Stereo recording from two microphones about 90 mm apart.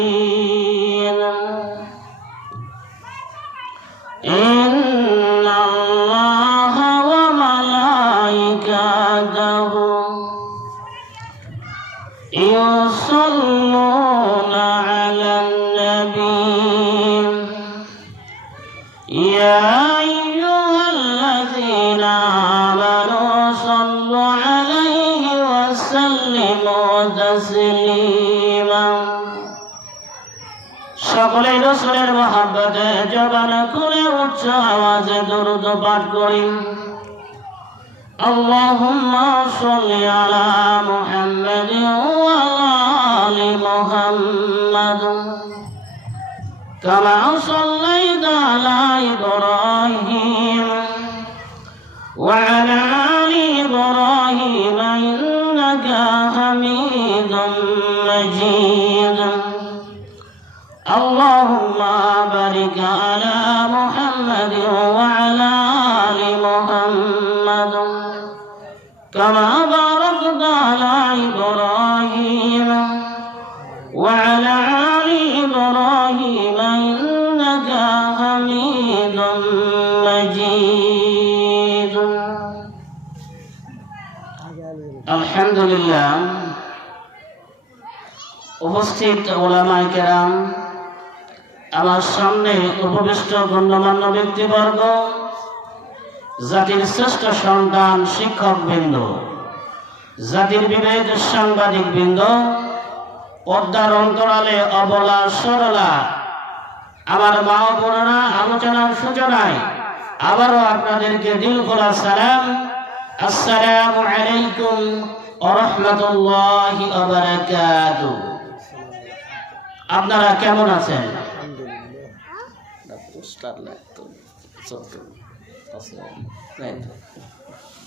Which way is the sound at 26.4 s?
40° left (ahead or behind).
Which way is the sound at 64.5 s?
35° left (ahead or behind).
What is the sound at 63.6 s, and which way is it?
Music, 35° left (ahead or behind).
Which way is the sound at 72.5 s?
40° left (ahead or behind).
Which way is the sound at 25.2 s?
35° left (ahead or behind).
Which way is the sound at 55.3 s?
25° left (ahead or behind).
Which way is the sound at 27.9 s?
40° left (ahead or behind).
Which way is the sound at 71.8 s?
40° left (ahead or behind).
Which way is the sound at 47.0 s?
15° left (ahead or behind).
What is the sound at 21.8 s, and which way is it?
Mantra, 10° left (ahead or behind).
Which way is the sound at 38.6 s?
40° left (ahead or behind).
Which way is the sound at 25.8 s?
10° left (ahead or behind).